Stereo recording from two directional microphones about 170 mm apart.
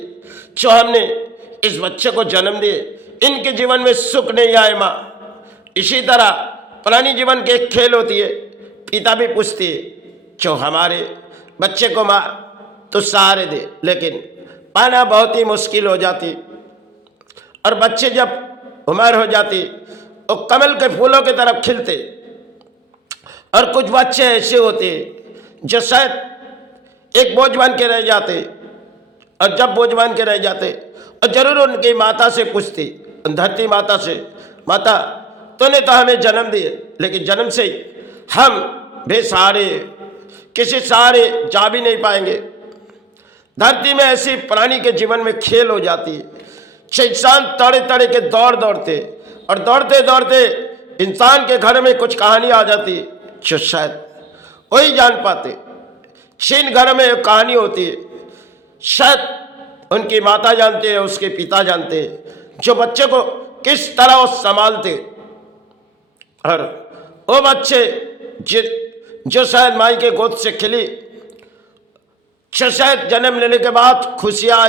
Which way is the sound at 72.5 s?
15° right (ahead or behind).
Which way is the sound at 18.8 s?
15° right (ahead or behind).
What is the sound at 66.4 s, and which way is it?
A man's voice, 15° right (ahead or behind).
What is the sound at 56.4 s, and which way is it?
A man's voice, 15° right (ahead or behind).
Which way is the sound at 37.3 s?
15° right (ahead or behind).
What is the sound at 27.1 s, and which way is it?
A man's voice, 15° right (ahead or behind).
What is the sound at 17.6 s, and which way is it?
A man's voice, 15° right (ahead or behind).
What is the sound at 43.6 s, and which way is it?
A man's voice, 15° right (ahead or behind).